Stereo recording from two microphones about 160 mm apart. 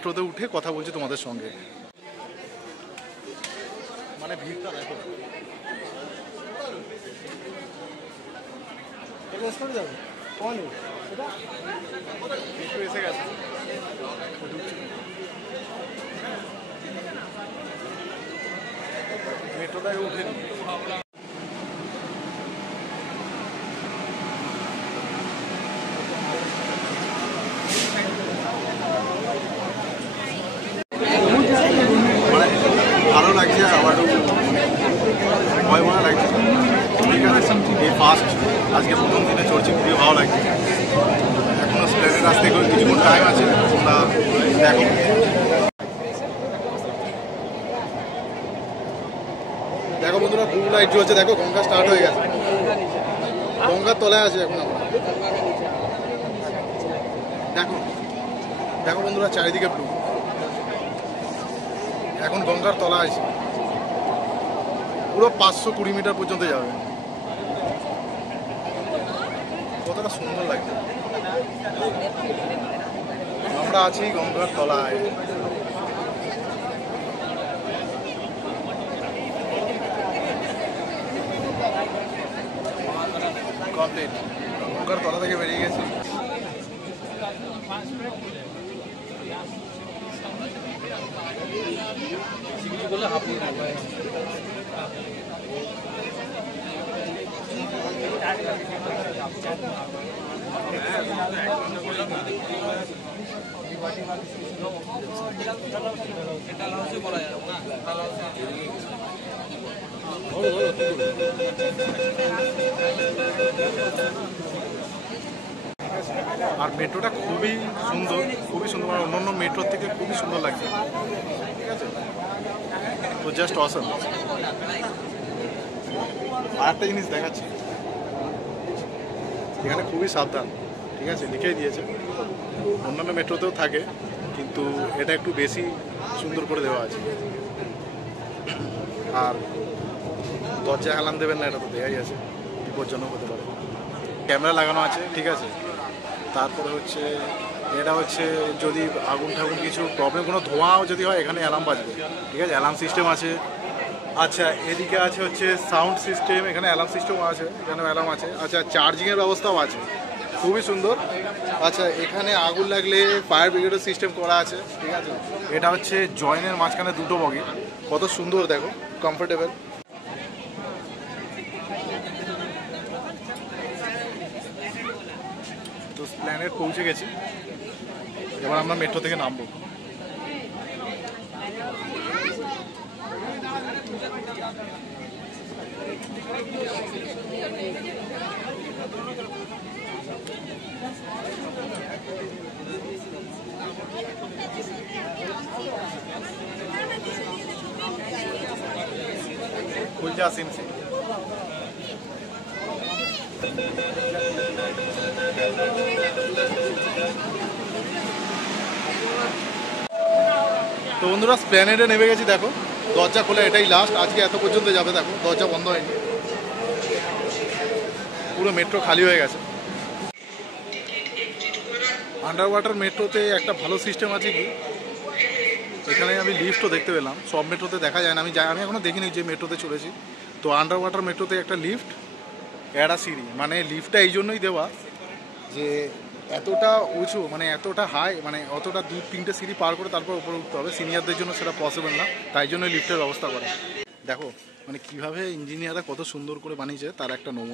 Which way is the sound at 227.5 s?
Centre (ahead or behind).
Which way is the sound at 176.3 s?
10° left (ahead or behind).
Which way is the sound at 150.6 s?
Centre (ahead or behind).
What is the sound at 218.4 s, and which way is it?
A man's voice, 5° left (ahead or behind).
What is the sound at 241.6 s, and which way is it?
A man's voice, 5° left (ahead or behind).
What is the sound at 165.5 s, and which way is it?
Speech, 10° left (ahead or behind).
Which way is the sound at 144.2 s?
Centre (ahead or behind).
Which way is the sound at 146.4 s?
5° left (ahead or behind).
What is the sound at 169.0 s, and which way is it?
Speech, 5° left (ahead or behind).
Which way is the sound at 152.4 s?
5° right (ahead or behind).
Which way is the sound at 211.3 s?
5° left (ahead or behind).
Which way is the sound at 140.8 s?
5° left (ahead or behind).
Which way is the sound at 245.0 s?
Centre (ahead or behind).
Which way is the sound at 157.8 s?
10° left (ahead or behind).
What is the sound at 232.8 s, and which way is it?
A man's voice, 10° left (ahead or behind).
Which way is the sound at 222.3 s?
Centre (ahead or behind).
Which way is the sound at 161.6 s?
5° left (ahead or behind).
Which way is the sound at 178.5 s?
Centre (ahead or behind).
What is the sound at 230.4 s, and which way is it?
A man's voice, centre (ahead or behind).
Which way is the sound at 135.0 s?
Centre (ahead or behind).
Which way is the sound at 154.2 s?
10° left (ahead or behind).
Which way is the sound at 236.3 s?
20° left (ahead or behind).